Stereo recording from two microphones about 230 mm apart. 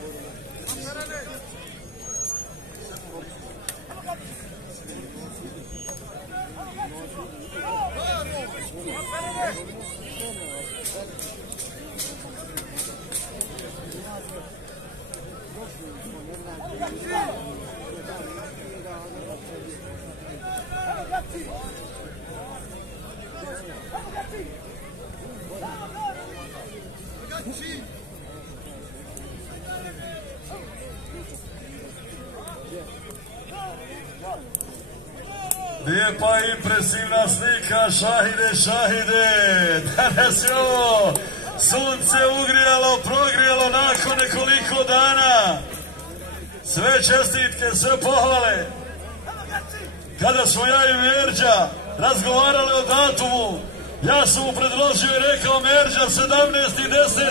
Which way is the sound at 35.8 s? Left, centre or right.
Centre.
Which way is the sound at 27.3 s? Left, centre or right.
Right.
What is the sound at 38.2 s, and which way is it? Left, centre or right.
A man's voice, centre.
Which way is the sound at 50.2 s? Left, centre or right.
Centre.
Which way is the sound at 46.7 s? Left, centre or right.
Centre.